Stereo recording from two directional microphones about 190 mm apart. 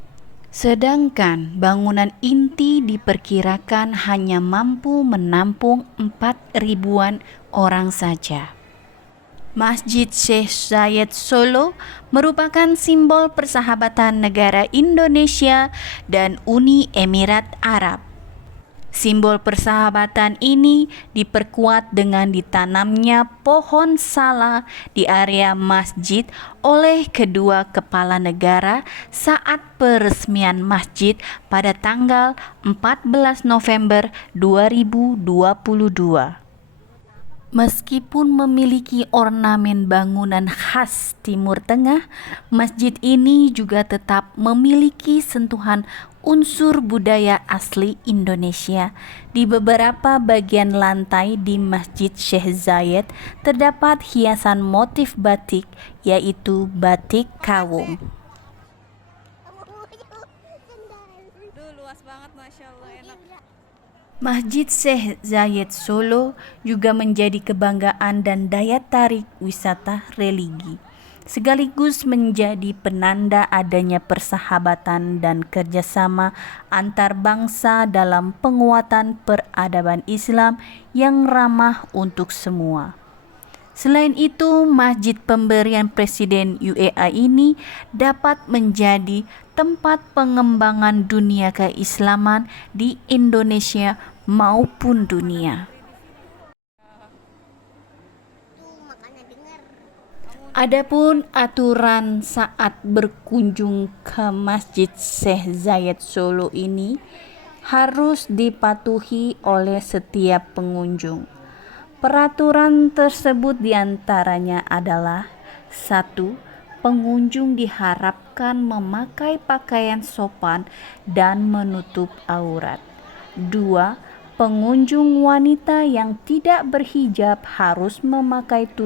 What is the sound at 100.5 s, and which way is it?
A woman's voice, 55° left (ahead or behind).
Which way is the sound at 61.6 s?
Centre (ahead or behind).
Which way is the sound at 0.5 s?
40° left (ahead or behind).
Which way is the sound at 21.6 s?
50° left (ahead or behind).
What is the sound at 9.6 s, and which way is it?
Speech, 55° left (ahead or behind).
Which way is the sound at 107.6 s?
50° left (ahead or behind).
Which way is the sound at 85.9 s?
55° left (ahead or behind).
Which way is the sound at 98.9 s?
55° left (ahead or behind).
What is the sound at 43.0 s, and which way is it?
Speech, 55° left (ahead or behind).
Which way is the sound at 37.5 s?
55° left (ahead or behind).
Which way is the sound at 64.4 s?
45° left (ahead or behind).